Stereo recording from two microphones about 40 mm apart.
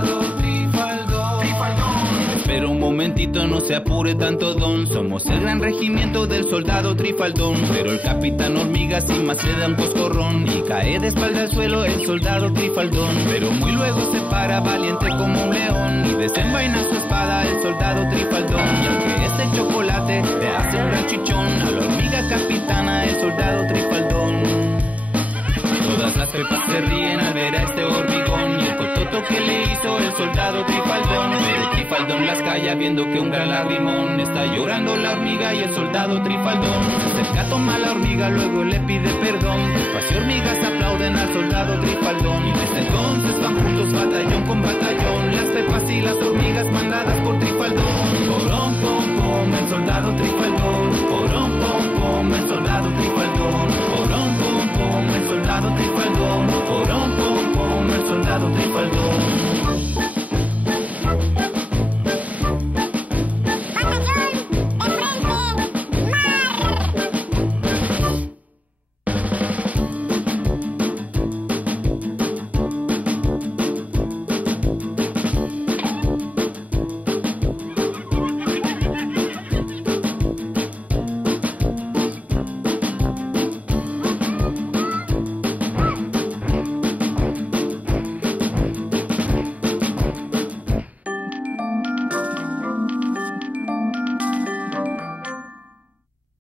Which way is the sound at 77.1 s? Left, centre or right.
Right.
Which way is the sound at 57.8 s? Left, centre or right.
Right.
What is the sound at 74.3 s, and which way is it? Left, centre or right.
Music, right.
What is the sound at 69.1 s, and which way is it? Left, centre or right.
Drum, right.